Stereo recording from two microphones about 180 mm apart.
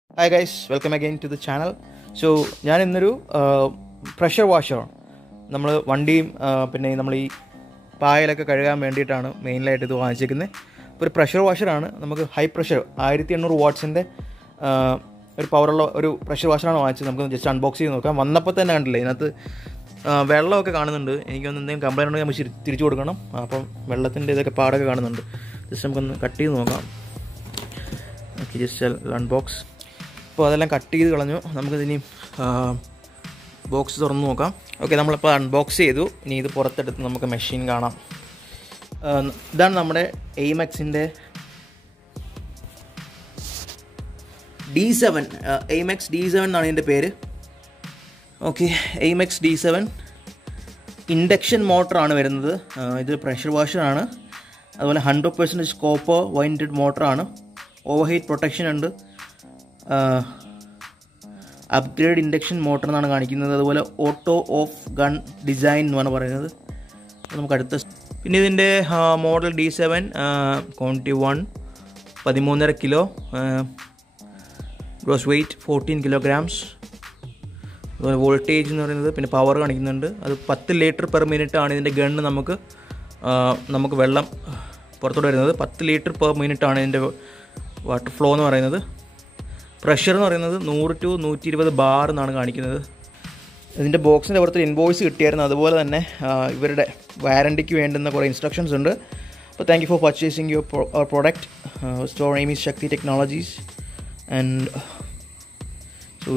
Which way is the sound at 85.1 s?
Centre (ahead or behind).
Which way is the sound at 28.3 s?
5° left (ahead or behind).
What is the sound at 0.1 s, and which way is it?
Speech, centre (ahead or behind).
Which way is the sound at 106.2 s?
Centre (ahead or behind).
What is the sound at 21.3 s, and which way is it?
A man's voice, centre (ahead or behind).